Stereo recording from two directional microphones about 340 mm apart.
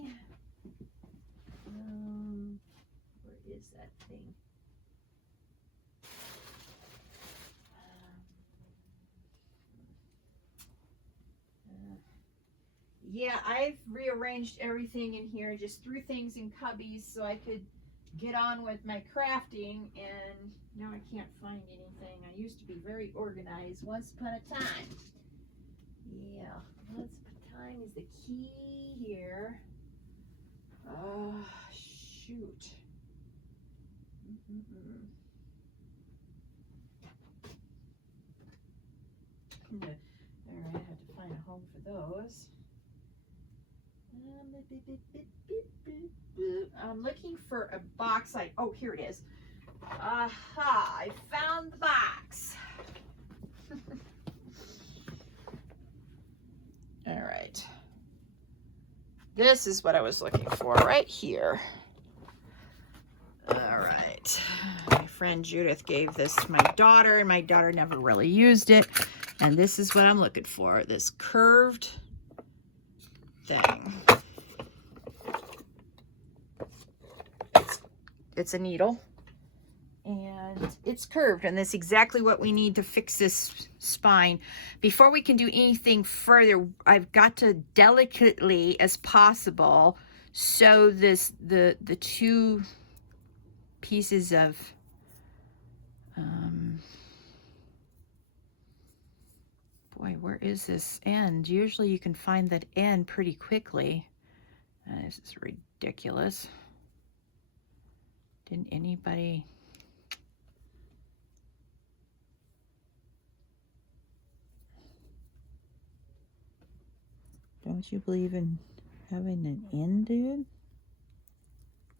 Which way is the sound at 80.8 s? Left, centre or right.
Centre.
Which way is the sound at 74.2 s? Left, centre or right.
Centre.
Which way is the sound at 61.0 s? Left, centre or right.
Centre.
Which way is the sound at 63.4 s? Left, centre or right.
Centre.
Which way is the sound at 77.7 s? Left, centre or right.
Centre.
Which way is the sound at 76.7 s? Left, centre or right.
Centre.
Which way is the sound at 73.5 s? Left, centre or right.
Centre.